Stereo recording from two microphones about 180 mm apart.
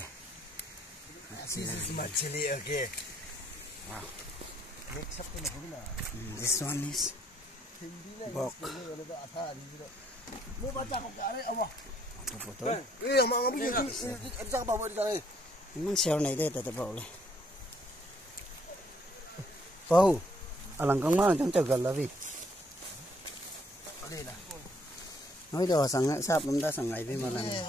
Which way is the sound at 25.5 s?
20° left (ahead or behind).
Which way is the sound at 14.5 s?
15° right (ahead or behind).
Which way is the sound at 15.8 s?
5° left (ahead or behind).